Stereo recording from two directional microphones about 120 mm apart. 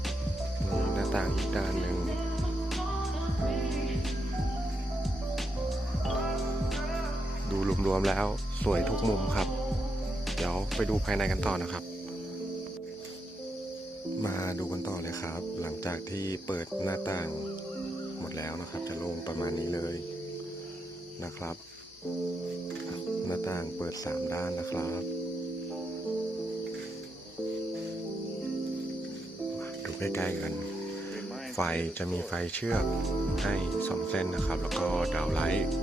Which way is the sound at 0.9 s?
Centre (ahead or behind).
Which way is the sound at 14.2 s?
25° left (ahead or behind).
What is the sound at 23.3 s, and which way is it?
Cricket, 25° left (ahead or behind).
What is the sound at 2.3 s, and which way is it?
Music, centre (ahead or behind).